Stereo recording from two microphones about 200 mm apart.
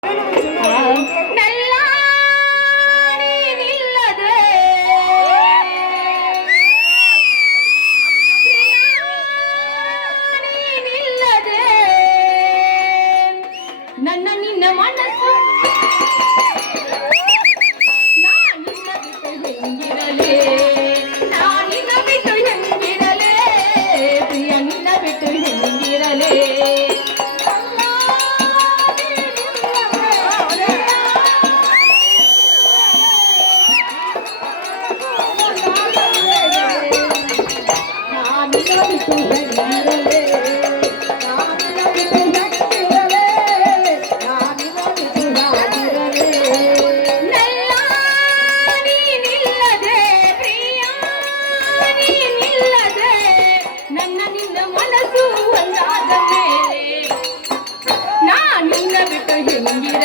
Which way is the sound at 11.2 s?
45° left (ahead or behind).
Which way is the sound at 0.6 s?
30° left (ahead or behind).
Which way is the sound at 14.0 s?
45° left (ahead or behind).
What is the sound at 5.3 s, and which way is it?
Crowd, 30° left (ahead or behind).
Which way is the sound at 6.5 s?
5° left (ahead or behind).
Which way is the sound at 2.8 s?
45° left (ahead or behind).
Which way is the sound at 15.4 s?
20° left (ahead or behind).